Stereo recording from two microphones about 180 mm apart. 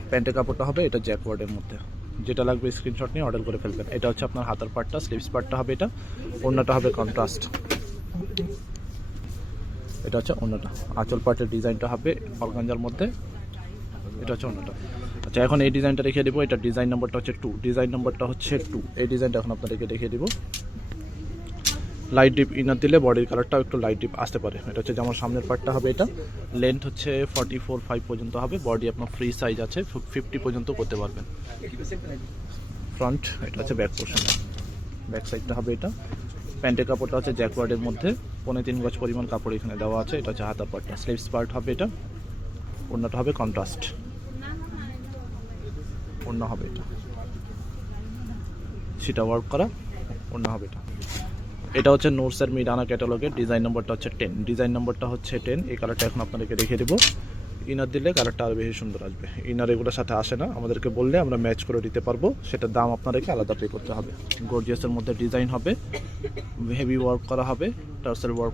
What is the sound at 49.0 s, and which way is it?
Speech, 10° right (ahead or behind).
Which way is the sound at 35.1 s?
20° right (ahead or behind).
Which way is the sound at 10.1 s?
20° right (ahead or behind).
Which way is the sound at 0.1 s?
15° right (ahead or behind).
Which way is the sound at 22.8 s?
5° right (ahead or behind).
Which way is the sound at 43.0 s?
5° right (ahead or behind).